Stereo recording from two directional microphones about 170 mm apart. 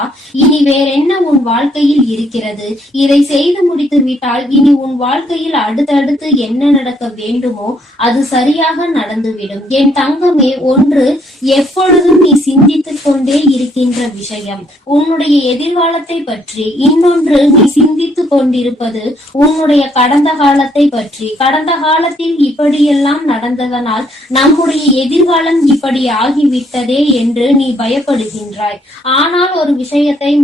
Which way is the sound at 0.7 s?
40° left (ahead or behind).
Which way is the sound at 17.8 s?
Centre (ahead or behind).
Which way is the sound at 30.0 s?
Centre (ahead or behind).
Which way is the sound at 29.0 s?
35° left (ahead or behind).